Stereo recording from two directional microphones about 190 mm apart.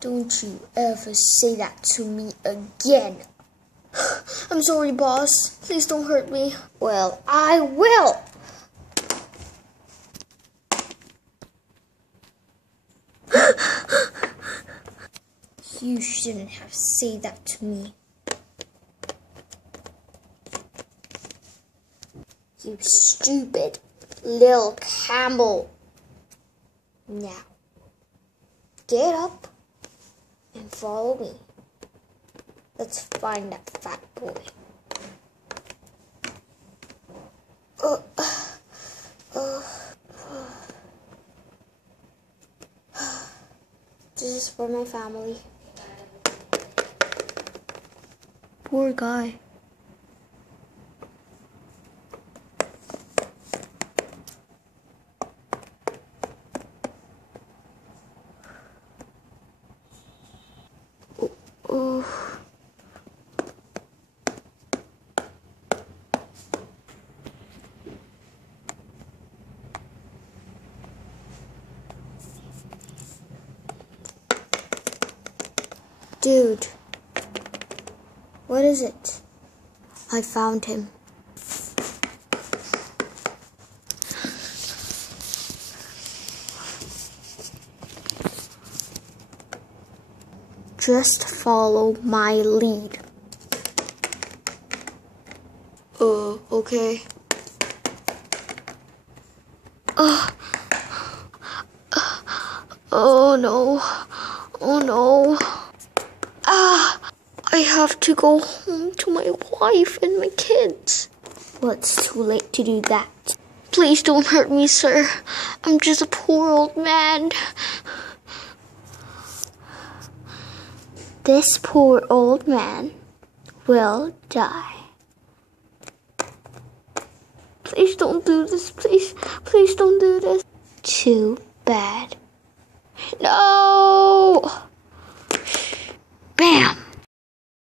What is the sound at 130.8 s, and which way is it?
Speech, 15° right (ahead or behind).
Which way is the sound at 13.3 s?
Centre (ahead or behind).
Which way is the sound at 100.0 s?
5° right (ahead or behind).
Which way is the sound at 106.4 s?
10° right (ahead or behind).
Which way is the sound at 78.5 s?
15° left (ahead or behind).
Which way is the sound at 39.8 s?
10° left (ahead or behind).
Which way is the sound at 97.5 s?
50° left (ahead or behind).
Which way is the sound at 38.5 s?
10° left (ahead or behind).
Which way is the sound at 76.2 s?
15° left (ahead or behind).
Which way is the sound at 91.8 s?
15° left (ahead or behind).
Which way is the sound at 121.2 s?
10° right (ahead or behind).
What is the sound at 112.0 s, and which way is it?
A woman's voice, 25° right (ahead or behind).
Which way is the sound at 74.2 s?
25° left (ahead or behind).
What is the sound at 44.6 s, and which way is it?
Speech, 5° left (ahead or behind).